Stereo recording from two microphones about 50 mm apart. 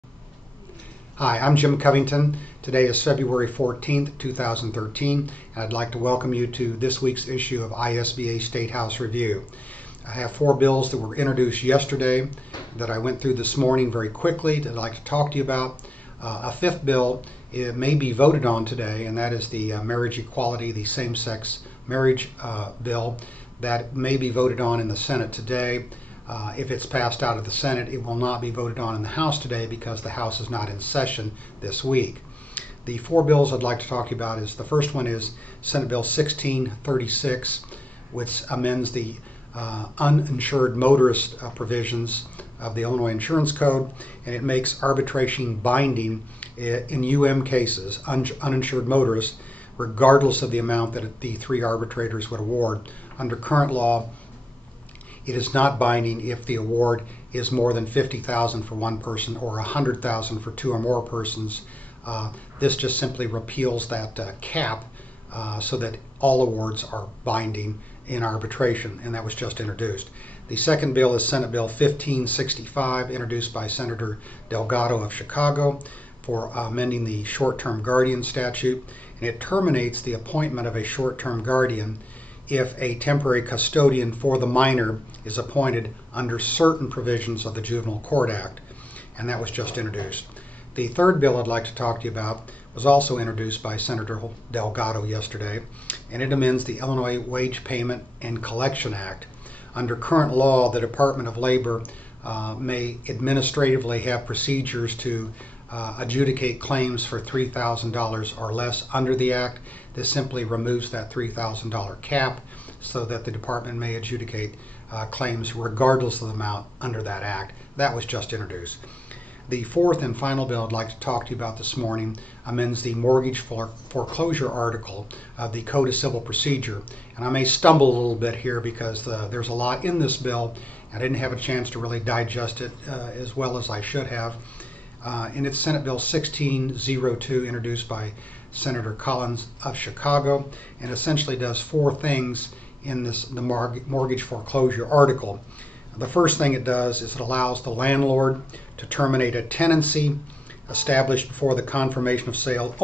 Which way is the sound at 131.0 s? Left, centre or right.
Left.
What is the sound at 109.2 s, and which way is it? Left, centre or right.
Speech, left.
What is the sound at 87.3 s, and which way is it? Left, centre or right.
Speech, left.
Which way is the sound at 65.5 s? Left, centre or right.
Left.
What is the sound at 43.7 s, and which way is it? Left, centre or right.
Speech, left.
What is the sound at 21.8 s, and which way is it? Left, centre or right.
Speech, left.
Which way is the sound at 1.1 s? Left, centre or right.
Left.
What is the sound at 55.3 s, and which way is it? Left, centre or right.
Speech, left.